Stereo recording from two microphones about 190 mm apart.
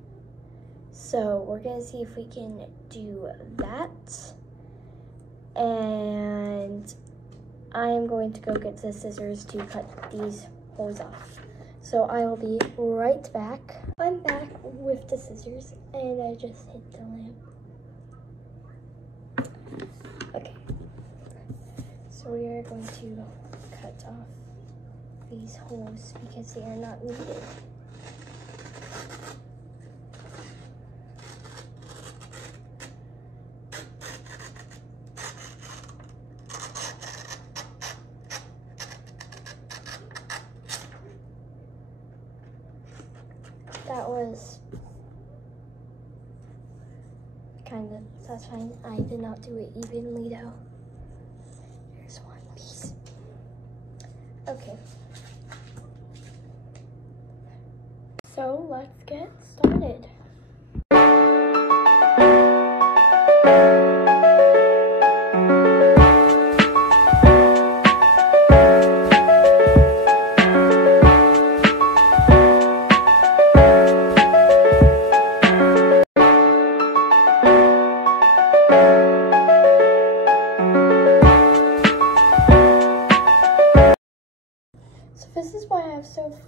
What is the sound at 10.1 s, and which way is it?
Speech, centre (ahead or behind).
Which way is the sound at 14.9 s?
30° right (ahead or behind).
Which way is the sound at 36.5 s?
15° right (ahead or behind).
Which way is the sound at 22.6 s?
10° right (ahead or behind).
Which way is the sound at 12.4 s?
15° right (ahead or behind).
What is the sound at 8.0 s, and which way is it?
A woman's voice, 20° right (ahead or behind).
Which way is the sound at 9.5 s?
10° right (ahead or behind).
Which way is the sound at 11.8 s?
20° right (ahead or behind).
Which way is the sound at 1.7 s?
Centre (ahead or behind).